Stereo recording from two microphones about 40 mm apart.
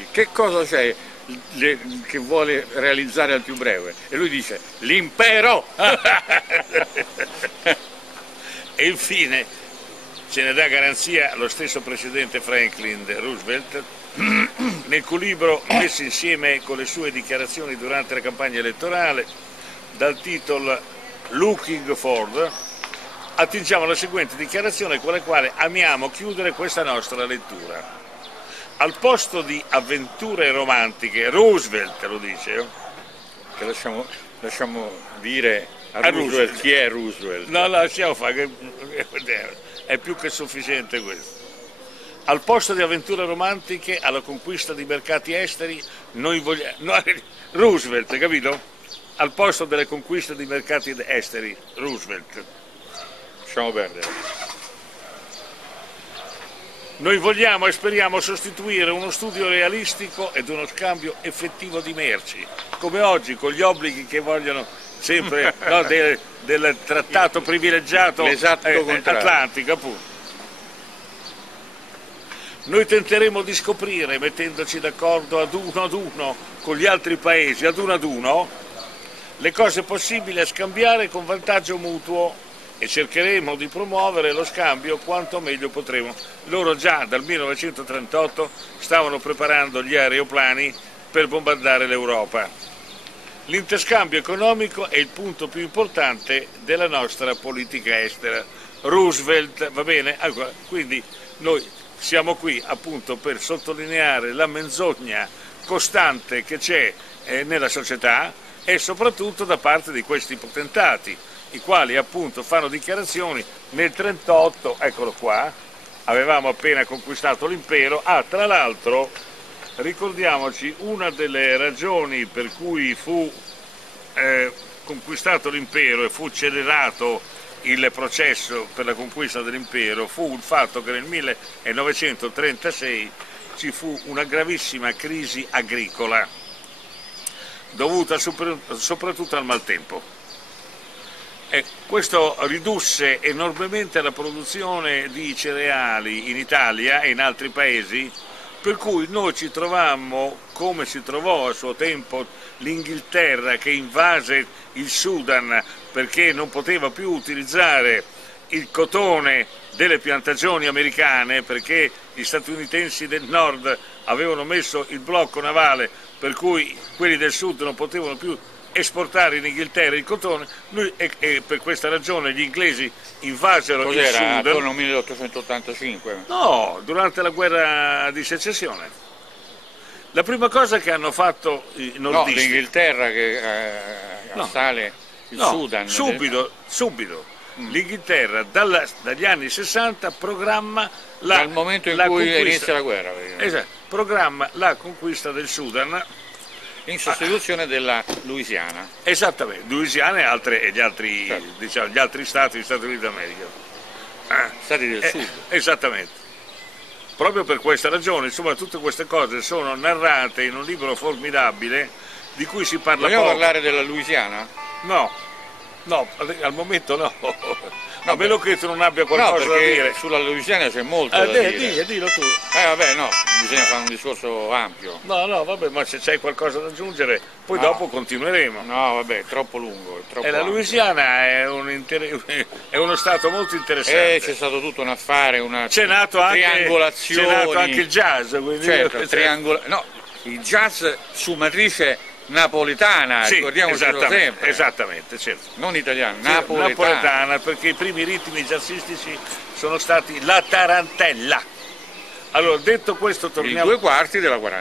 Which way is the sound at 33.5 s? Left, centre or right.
Centre.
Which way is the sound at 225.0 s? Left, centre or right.
Centre.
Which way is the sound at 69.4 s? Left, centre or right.
Centre.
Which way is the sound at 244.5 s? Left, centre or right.
Centre.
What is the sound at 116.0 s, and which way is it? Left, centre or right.
Speech, centre.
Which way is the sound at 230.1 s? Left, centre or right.
Centre.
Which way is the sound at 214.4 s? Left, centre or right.
Centre.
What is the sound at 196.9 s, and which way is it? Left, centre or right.
A man's voice, centre.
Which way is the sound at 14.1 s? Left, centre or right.
Centre.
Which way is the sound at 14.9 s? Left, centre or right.
Centre.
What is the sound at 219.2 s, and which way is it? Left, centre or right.
A man's voice, centre.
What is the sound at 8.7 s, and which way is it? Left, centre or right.
Speech, centre.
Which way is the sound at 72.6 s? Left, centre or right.
Centre.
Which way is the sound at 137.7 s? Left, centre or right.
Centre.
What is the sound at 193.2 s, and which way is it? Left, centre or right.
Speech, centre.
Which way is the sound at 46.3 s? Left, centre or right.
Centre.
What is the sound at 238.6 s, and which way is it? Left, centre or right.
Speech, centre.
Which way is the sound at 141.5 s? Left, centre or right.
Centre.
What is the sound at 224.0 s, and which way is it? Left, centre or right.
A man's voice, centre.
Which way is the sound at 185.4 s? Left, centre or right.
Centre.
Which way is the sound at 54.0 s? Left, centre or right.
Right.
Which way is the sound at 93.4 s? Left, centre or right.
Centre.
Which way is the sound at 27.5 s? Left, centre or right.
Right.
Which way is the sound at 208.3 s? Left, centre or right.
Centre.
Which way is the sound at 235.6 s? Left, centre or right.
Centre.